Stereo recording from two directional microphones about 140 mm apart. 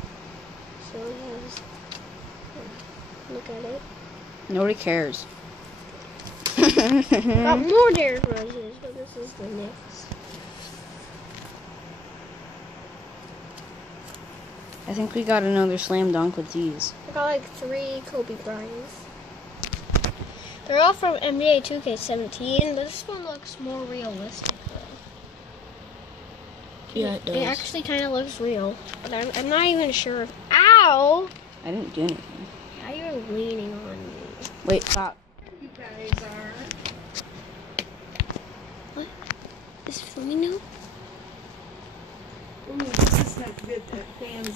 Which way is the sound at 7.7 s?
10° left (ahead or behind).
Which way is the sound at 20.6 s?
35° left (ahead or behind).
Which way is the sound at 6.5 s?
5° right (ahead or behind).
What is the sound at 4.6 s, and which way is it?
Speech, 10° right (ahead or behind).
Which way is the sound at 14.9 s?
10° right (ahead or behind).